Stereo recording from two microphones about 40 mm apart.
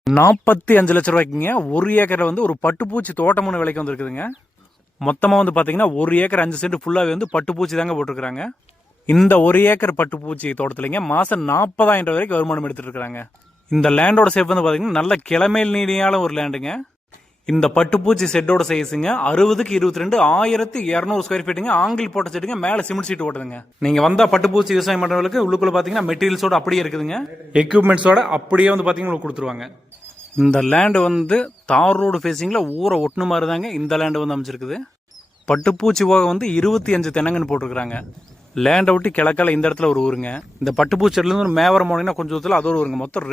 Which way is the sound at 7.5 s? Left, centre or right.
Centre.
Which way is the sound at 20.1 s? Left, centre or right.
Left.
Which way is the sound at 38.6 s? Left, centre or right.
Centre.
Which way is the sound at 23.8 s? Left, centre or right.
Centre.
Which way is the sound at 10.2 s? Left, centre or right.
Left.